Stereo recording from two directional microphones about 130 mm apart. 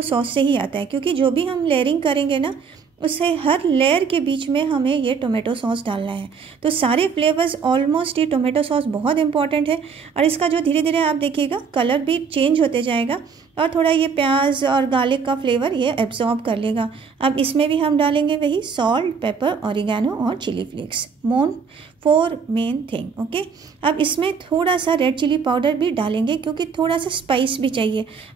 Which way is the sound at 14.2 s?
40° right (ahead or behind).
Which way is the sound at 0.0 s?
40° right (ahead or behind).